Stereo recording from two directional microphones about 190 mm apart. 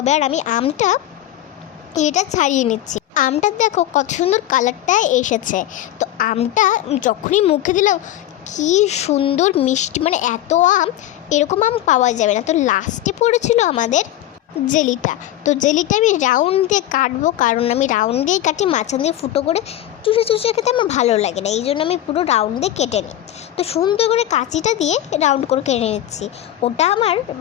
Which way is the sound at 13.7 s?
40° left (ahead or behind).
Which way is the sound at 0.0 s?
35° left (ahead or behind).